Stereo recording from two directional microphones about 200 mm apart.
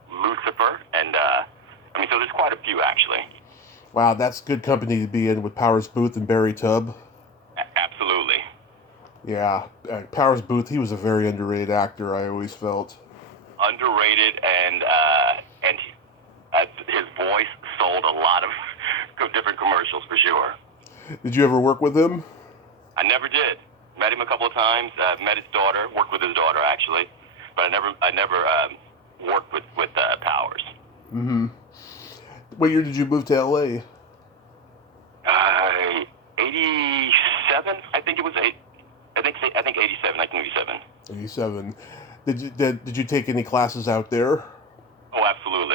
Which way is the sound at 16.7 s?
75° right (ahead or behind).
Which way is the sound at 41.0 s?
15° left (ahead or behind).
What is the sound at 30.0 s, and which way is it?
Speech, 25° right (ahead or behind).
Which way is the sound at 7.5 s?
75° right (ahead or behind).